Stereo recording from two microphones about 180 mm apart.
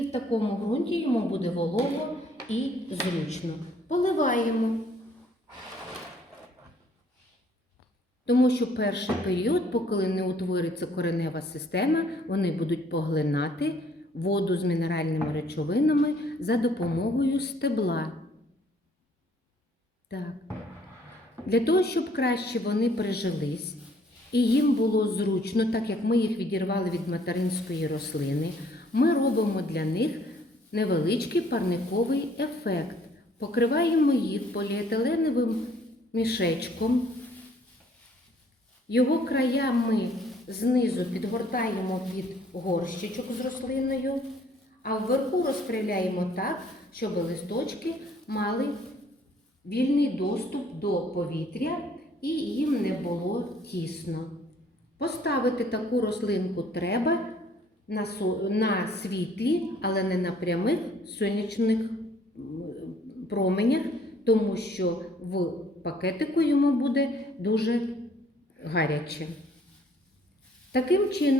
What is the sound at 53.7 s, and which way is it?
A woman's voice, 65° left (ahead or behind).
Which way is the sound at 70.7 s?
65° left (ahead or behind).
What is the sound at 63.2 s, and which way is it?
A woman's voice, 65° left (ahead or behind).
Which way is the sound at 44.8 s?
55° left (ahead or behind).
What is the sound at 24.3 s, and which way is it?
A woman's voice, 65° left (ahead or behind).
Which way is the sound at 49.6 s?
65° left (ahead or behind).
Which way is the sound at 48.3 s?
65° left (ahead or behind).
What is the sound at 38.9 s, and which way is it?
A woman's voice, 65° left (ahead or behind).